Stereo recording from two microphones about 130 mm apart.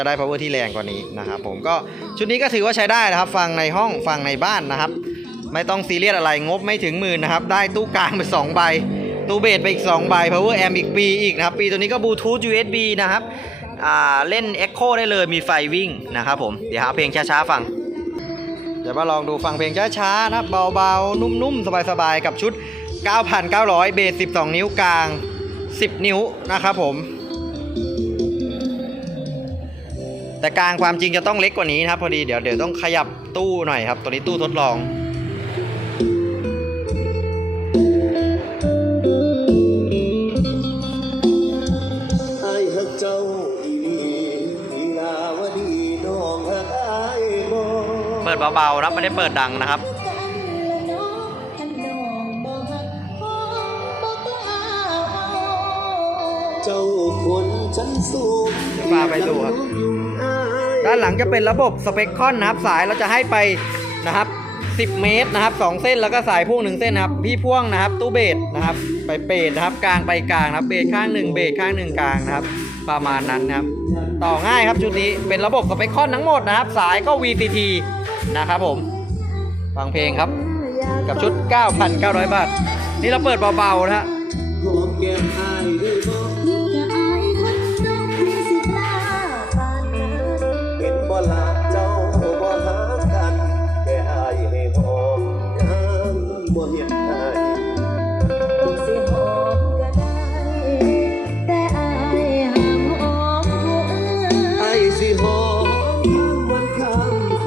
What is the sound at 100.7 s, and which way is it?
Music, 5° left (ahead or behind).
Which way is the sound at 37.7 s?
70° left (ahead or behind).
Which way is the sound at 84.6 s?
25° right (ahead or behind).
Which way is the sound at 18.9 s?
Centre (ahead or behind).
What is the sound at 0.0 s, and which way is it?
Speech, centre (ahead or behind).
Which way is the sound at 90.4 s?
5° left (ahead or behind).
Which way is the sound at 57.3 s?
20° left (ahead or behind).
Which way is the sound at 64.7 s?
Centre (ahead or behind).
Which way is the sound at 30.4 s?
5° left (ahead or behind).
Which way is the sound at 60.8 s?
5° right (ahead or behind).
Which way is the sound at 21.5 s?
10° left (ahead or behind).